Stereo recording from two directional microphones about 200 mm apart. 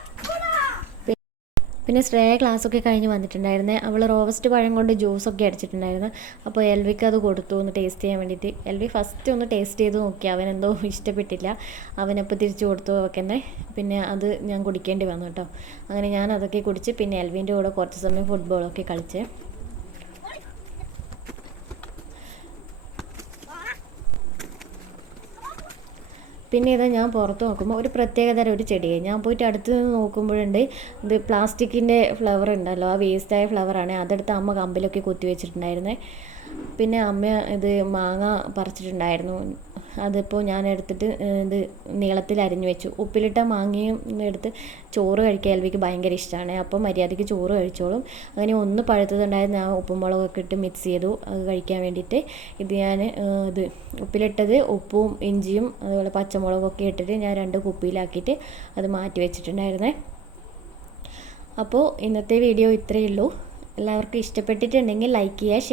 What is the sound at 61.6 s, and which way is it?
A woman's voice, 35° right (ahead or behind).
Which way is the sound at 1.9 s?
45° right (ahead or behind).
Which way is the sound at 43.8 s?
35° right (ahead or behind).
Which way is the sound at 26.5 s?
35° right (ahead or behind).